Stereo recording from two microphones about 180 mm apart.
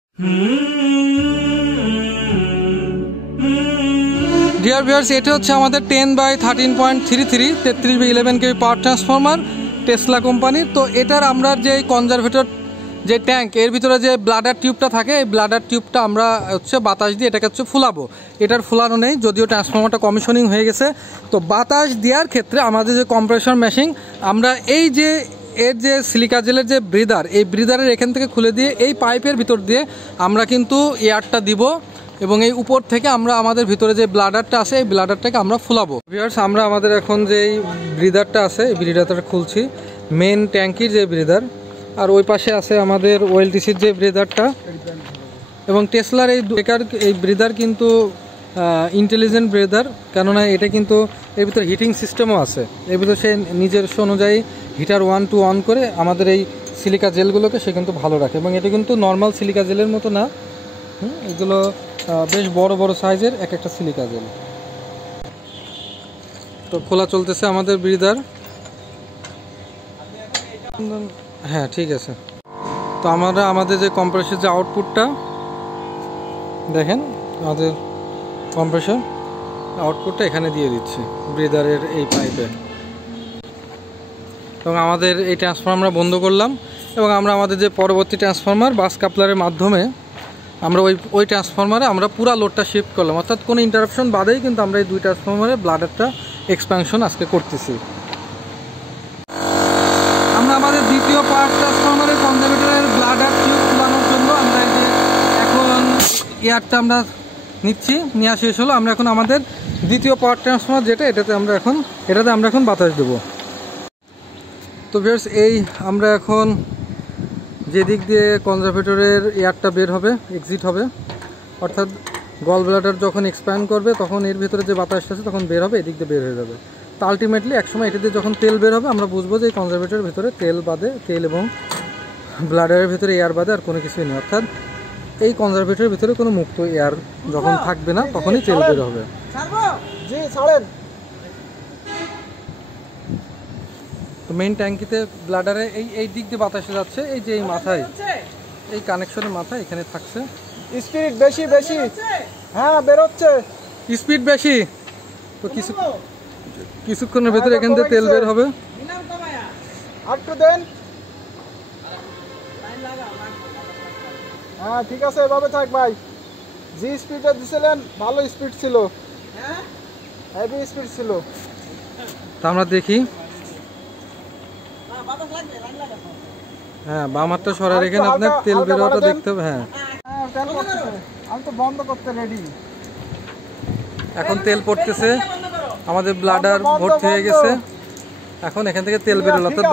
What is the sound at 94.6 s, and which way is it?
Speech, 10° left (ahead or behind).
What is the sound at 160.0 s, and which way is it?
Speech, 15° left (ahead or behind).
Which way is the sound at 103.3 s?
Centre (ahead or behind).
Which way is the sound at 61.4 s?
5° right (ahead or behind).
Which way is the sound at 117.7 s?
5° left (ahead or behind).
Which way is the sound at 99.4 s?
20° left (ahead or behind).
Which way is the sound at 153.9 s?
5° right (ahead or behind).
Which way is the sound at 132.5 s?
15° left (ahead or behind).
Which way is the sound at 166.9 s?
20° left (ahead or behind).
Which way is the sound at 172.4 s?
5° left (ahead or behind).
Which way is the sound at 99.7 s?
Centre (ahead or behind).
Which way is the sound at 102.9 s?
10° left (ahead or behind).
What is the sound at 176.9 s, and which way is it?
Speech, 5° right (ahead or behind).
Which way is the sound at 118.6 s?
10° left (ahead or behind).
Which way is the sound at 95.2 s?
10° right (ahead or behind).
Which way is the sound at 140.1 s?
15° left (ahead or behind).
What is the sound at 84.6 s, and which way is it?
Speech, 5° right (ahead or behind).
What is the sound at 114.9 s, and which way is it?
Speech, centre (ahead or behind).